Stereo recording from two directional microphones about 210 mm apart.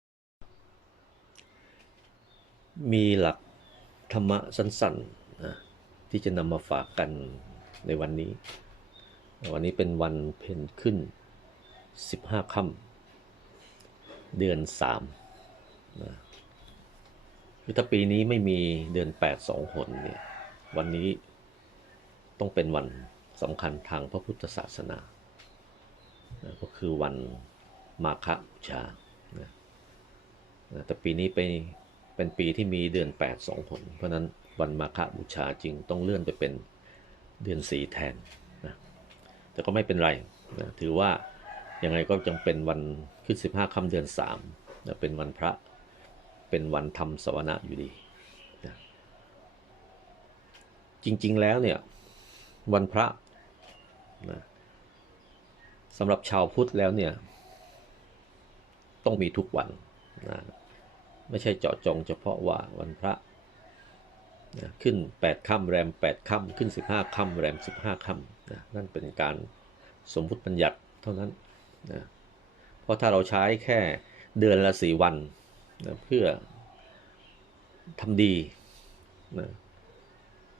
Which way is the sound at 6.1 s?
25° right (ahead or behind).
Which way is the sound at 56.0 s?
35° right (ahead or behind).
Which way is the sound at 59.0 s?
35° right (ahead or behind).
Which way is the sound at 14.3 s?
25° right (ahead or behind).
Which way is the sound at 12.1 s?
25° right (ahead or behind).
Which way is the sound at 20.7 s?
35° right (ahead or behind).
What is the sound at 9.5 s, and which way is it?
Speech, 25° right (ahead or behind).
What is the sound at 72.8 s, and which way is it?
Speech, 35° right (ahead or behind).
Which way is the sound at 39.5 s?
35° right (ahead or behind).